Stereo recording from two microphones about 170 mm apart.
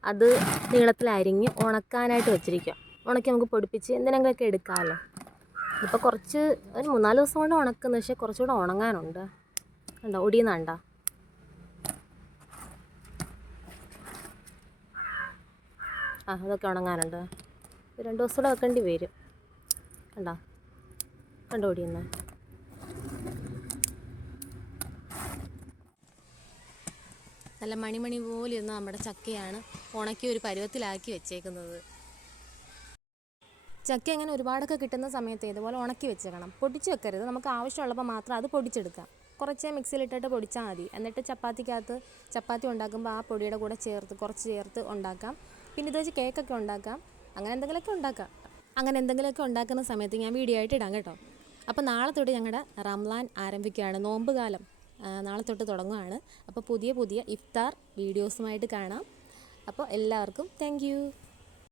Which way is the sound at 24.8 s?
10° right (ahead or behind).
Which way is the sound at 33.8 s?
45° right (ahead or behind).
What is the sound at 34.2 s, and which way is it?
A woman's voice, 25° right (ahead or behind).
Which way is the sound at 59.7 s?
20° right (ahead or behind).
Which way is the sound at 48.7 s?
40° right (ahead or behind).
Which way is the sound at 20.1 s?
Centre (ahead or behind).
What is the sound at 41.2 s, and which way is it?
A woman's voice, 10° right (ahead or behind).